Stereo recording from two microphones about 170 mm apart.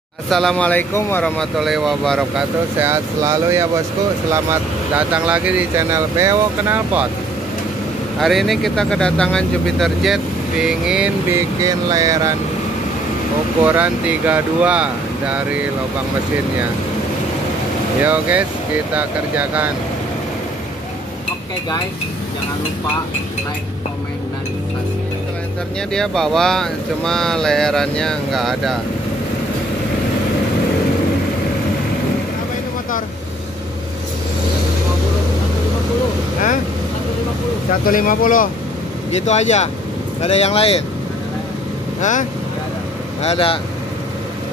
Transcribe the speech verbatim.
Assalamualaikum warahmatullahi wabarakatuh. Sehat selalu ya bosku. Selamat datang lagi di channel B W Knalpot. Hari ini kita kedatangan Jupiter Jet. Ingin bikin layaran ukuran tiga puluh dua dari lubang mesinnya. Yo guys, kita kerjakan. Oke guys, jangan lupa like, komen, dan subscribe. Silencernya dia bawa, cuma layarannya nggak ada. Apa ini motor? Hah? seratus lima puluh. Gitu aja? Nggak ada yang lain? Hah? Nggak ada. Nggak ada.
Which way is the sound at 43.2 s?
35° left (ahead or behind).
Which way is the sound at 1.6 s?
Centre (ahead or behind).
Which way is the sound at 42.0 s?
45° left (ahead or behind).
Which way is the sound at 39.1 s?
40° left (ahead or behind).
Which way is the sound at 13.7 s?
10° right (ahead or behind).